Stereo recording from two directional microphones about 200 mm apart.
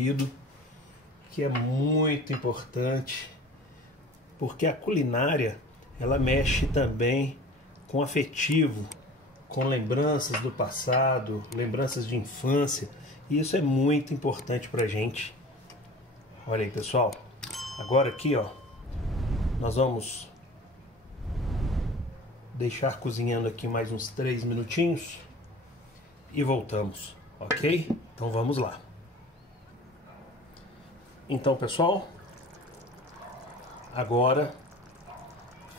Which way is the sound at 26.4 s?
35° left (ahead or behind).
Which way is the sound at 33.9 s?
30° left (ahead or behind).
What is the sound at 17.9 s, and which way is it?
Speech, 30° left (ahead or behind).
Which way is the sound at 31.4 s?
25° left (ahead or behind).